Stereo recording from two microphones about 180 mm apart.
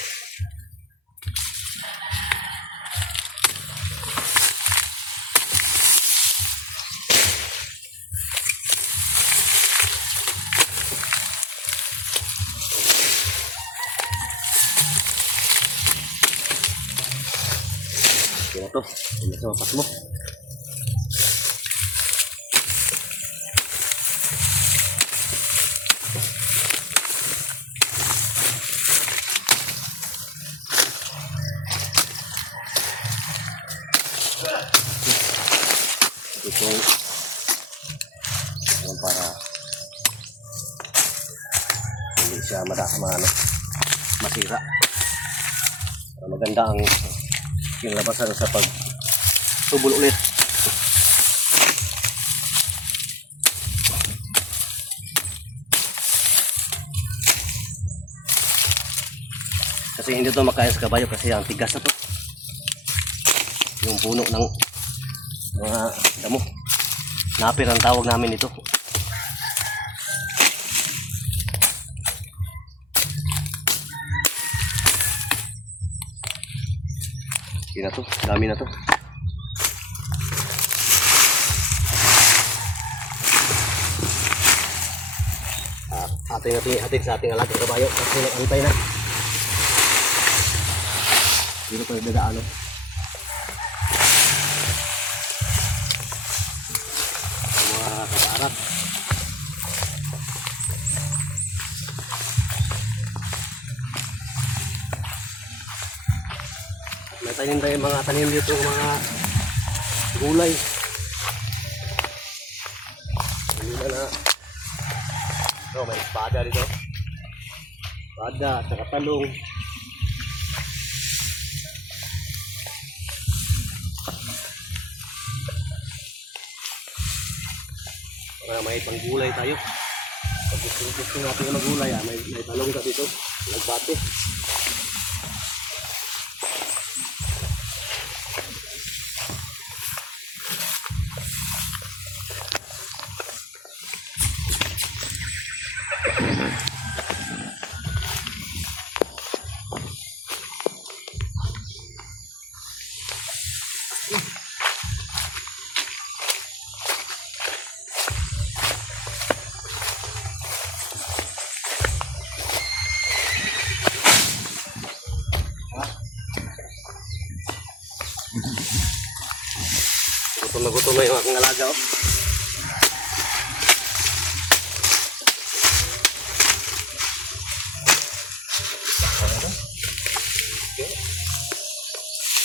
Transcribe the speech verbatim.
Kira tuh, ini sama pasmu. Itu yang para Indonesia madakman masira. Maganda ang yung labasan sa pag tubol ulit. Kasi hindi ito makaya sa kabayo kasi ang tigas na to. Yung puno ng mga damo. Napir ang tawag namin ito. Hindi na to, dami na to. Ah, ating ating ating sa ating alagang kabayo kasi nag-antay na. Dito pa yung dadaan. Mga kabarat. May tanim tayo mga tanim dito, mga gulay. Hindi na na. So, may espada dito. Espada, saka talong. Para may panggulay tayo. Pag gusto natin magulay, ah, may, may talong ka dito. Nagbate. Gutom na gutom na yung aking alaga, oh.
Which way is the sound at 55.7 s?
15° left (ahead or behind).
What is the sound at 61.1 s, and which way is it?
Speech, centre (ahead or behind).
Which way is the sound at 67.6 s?
15° left (ahead or behind).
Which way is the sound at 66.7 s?
15° left (ahead or behind).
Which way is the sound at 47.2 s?
5° left (ahead or behind).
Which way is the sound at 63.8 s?
15° left (ahead or behind).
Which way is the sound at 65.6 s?
15° right (ahead or behind).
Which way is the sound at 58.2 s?
15° left (ahead or behind).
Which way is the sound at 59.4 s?
15° left (ahead or behind).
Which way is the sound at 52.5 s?
5° left (ahead or behind).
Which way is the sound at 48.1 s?
20° right (ahead or behind).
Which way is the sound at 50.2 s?
10° left (ahead or behind).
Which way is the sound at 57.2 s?
40° right (ahead or behind).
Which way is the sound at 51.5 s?
40° right (ahead or behind).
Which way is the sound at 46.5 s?
25° right (ahead or behind).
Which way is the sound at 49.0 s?
10° left (ahead or behind).